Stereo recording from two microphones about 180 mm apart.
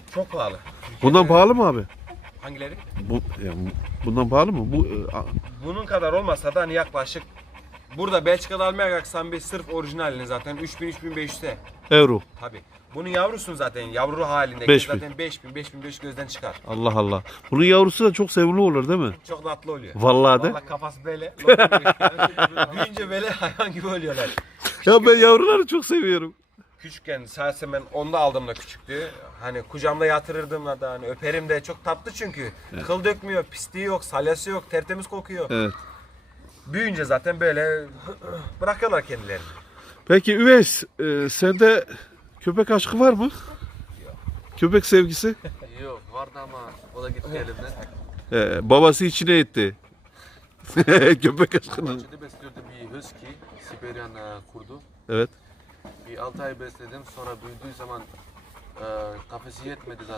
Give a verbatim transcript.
Çok pahalı. Bundan pahalı mı abi? Hangileri? Bu, yani bundan pahalı mı? Bu bunun kadar olmasa da hani yaklaşık burada Belçika'da almaya kalksan bir sırf orijinalini zaten üç bin üç bin beş yüz euro. Tabii. Bunun yavrusun zaten yavru halinde zaten beş bin beş bin beş yüz gözden çıkar. Allah Allah. Bunun yavrusu da çok sevimli olur değil mi? Çok tatlı oluyor. Vallahi de. Vallahi kafası böyle. Büyünce böyle hayvan gibi oluyorlar. Ya ben yavruları çok seviyorum. Küçükken sadece ben onu da aldığımda küçüktü. Hani kucağımda yatırırdığımda da hani öperim de çok tatlı çünkü. Evet. Kıl dökmüyor, pisliği yok, salyası yok, tertemiz kokuyor. Evet. Büyüyünce zaten böyle bırakıyorlar kendilerini. Peki Üveys, e, sende köpek aşkı var mı? Yok. Köpek sevgisi? Yok, vardı ama o da gitti elimden. Ee, babası içine etti. Köpek aşkının. Bahçede besliyordum bir husky, Siberian kurdu. Evet. Bir altı ay besledim, sonra büyüdüğü zaman e, kafesi yetmedi zaten.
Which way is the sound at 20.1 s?
10° left (ahead or behind).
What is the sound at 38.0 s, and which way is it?
Speech, 20° right (ahead or behind).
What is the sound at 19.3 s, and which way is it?
A man's voice, 5° right (ahead or behind).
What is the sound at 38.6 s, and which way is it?
Speech, centre (ahead or behind).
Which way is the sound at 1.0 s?
10° left (ahead or behind).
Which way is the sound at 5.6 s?
5° right (ahead or behind).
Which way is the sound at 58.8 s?
Centre (ahead or behind).